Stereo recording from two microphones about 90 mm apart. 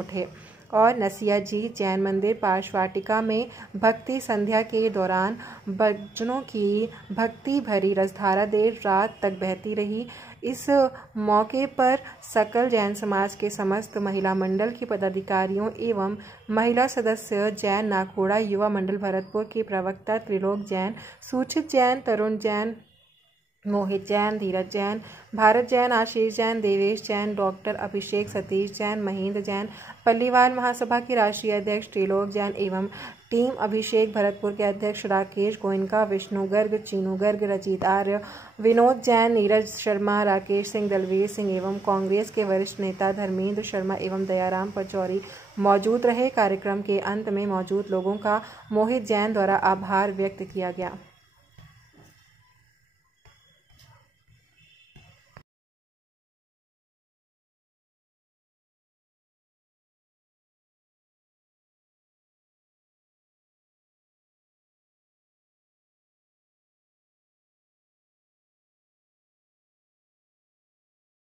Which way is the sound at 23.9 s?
30° right (ahead or behind).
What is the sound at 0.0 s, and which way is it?
A woman's voice, 35° right (ahead or behind).